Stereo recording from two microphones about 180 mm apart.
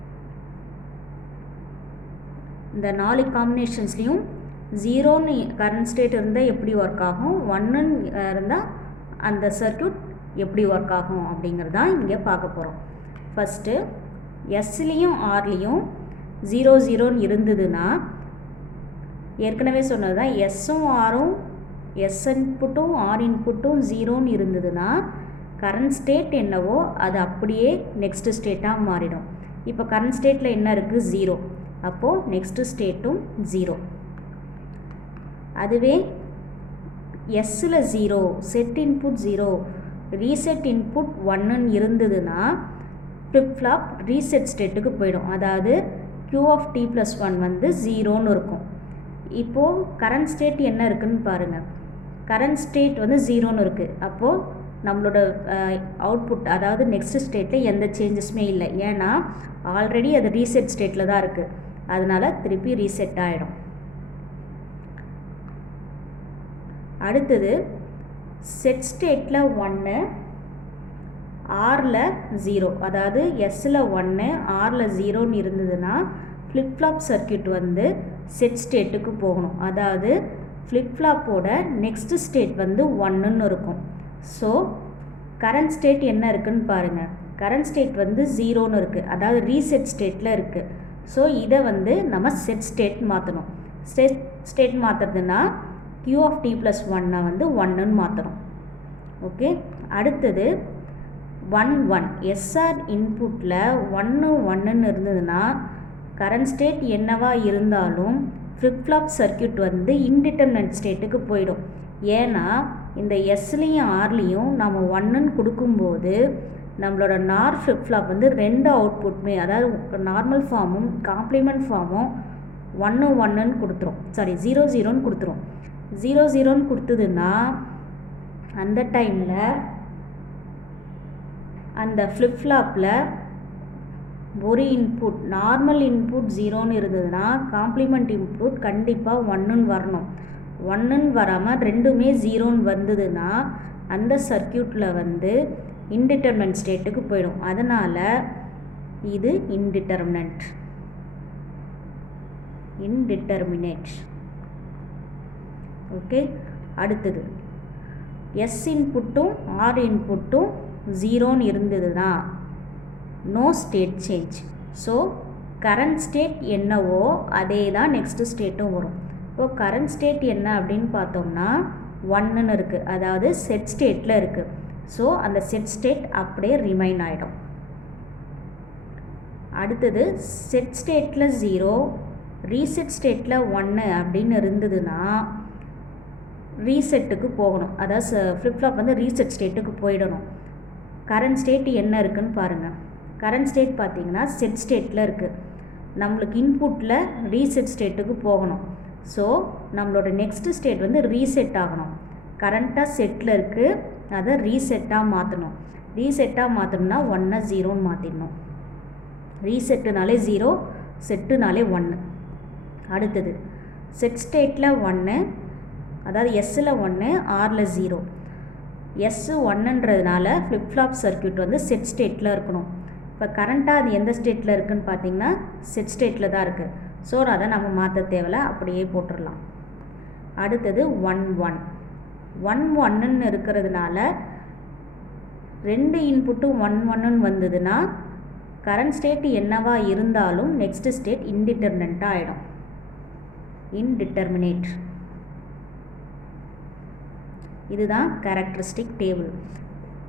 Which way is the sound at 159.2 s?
45° left (ahead or behind).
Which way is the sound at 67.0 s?
45° left (ahead or behind).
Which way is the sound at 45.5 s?
45° left (ahead or behind).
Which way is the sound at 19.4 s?
45° left (ahead or behind).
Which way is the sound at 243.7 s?
45° left (ahead or behind).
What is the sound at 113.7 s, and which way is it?
A woman's voice, 45° left (ahead or behind).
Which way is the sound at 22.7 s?
45° left (ahead or behind).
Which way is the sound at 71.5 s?
40° left (ahead or behind).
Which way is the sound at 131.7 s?
40° left (ahead or behind).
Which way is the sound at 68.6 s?
45° left (ahead or behind).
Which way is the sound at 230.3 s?
45° left (ahead or behind).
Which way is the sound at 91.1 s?
40° left (ahead or behind).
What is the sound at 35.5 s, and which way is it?
A woman's voice, 45° left (ahead or behind).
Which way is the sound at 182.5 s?
45° left (ahead or behind).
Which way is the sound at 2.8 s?
50° left (ahead or behind).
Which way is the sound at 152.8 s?
40° left (ahead or behind).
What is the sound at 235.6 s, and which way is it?
A woman's voice, 45° left (ahead or behind).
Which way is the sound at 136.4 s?
40° left (ahead or behind).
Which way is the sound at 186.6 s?
45° left (ahead or behind).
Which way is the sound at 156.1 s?
45° left (ahead or behind).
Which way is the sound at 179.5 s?
45° left (ahead or behind).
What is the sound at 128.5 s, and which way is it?
A woman's voice, 45° left (ahead or behind).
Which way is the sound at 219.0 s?
45° left (ahead or behind).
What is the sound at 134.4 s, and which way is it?
A woman's voice, 40° left (ahead or behind).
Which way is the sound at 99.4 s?
45° left (ahead or behind).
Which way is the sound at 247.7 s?
45° left (ahead or behind).